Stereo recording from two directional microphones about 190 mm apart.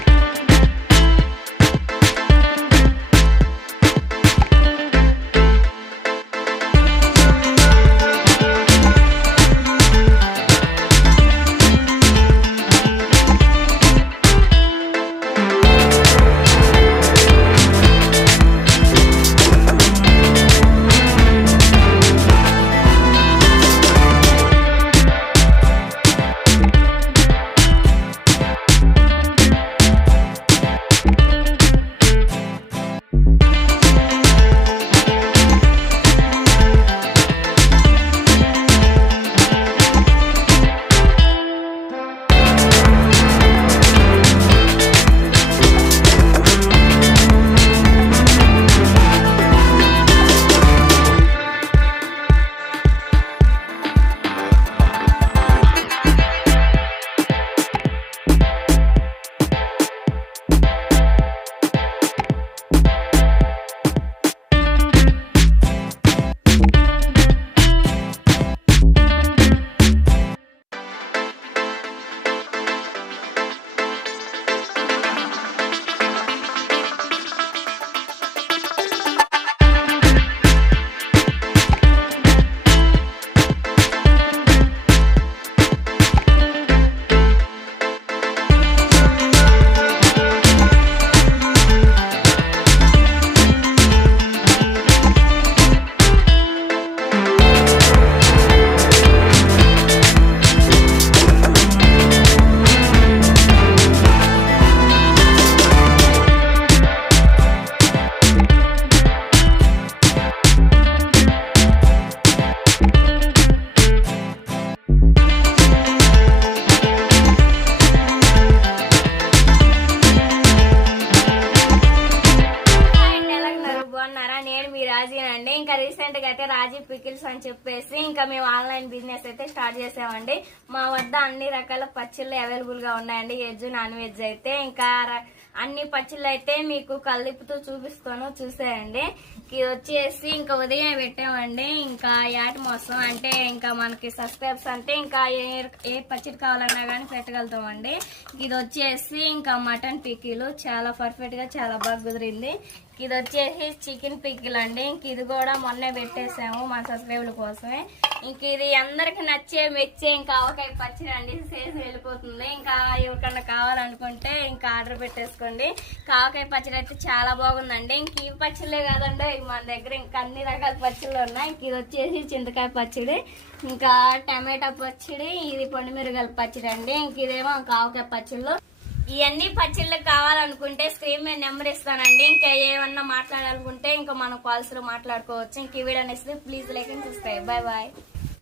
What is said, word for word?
ఇంకా రీసెంట్ గా అయితే రాజీ పికిల్స్ అని చెప్పేసి ఇంకా మేము ఆన్లైన్ బిజినెస్ అయితే స్టార్ట్ చేసామండి. మా వద్ద అన్ని రకాల పచ్చళ్ళు అవైలబుల్ గా ఉన్నాయండి, వెజ్ నాన్ వెజ్ అయితే. ఇంకా అన్ని పచ్చళ్ళు అయితే మీకు కలిపుతూ చూపిస్తాను, చూసేయండి. ఇది వచ్చేసి ఇంకా ఉదయం పెట్టామండి. ఇంకా యాట మోసం అంటే ఇంకా మనకి సబ్స్క్రైబ్స్ అంటే ఇంకా ఏ ఏ పచ్చడి కావాలన్నా కానీ పెట్టగలుగుతామండి. ఇది వచ్చేసి ఇంకా మటన్ పికిల్ చాలా పర్ఫెక్ట్ గా చాలా బాగా కుదిరింది. ఇది వచ్చేసి చికెన్ పికిల్ అండి. ఇంక ఇది కూడా మొన్నే పెట్టేసాము మా సబ్స్క్రైబర్ల కోసమే. ఇంక ఇది అందరికి నచ్చే మెచ్చే ఇంకా ఆవకాయ పచ్చడి అండి, సేసి వెళ్ళిపోతుంది. ఇంకా ఎవరికన్నా కావాలనుకుంటే ఇంకా ఆర్డర్ పెట్టేసుకోండి. ఆవకాయ పచ్చడి అయితే చాలా బాగుందండి. ఇంక ఈ పచ్చళ్ళే కాదండి, మన దగ్గర ఇంకా అన్ని రకాల పచ్చళ్ళు ఉన్నాయి. ఇంక ఇది వచ్చేసి చింతకాయ పచ్చడి, ఇంకా టమాటా పచ్చడి, ఇది పండుమిరగాయల పచ్చడి అండి. ఇంక ఇదేమో ఇంకా ఆవకాయ పచ్చళ్ళు. ఇవన్నీ పచ్చళ్ళు కావాలనుకుంటే స్క్రీన్ మీద నెంబర్ ఇస్తానండి. ఇంకా ఏమన్నా మాట్లాడాలనుకుంటే ఇంకా మనం కాల్స్ లో మాట్లాడుకోవచ్చు. ఇంక ఈ వీడియో నచ్చితే please like and subscribe. Bye bye.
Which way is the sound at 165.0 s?
60° left (ahead or behind).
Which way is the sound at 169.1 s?
10° left (ahead or behind).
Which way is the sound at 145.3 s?
50° left (ahead or behind).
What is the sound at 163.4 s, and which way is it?
A woman's voice, 65° left (ahead or behind).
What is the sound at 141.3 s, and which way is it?
A woman's voice, 60° left (ahead or behind).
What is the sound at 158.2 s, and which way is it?
A woman's voice, 60° left (ahead or behind).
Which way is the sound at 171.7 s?
30° left (ahead or behind).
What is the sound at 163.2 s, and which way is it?
Speech, 45° left (ahead or behind).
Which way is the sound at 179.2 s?
10° left (ahead or behind).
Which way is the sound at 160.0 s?
25° left (ahead or behind).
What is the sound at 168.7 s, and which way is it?
Speech, 45° left (ahead or behind).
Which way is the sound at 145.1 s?
25° left (ahead or behind).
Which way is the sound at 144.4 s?
10° left (ahead or behind).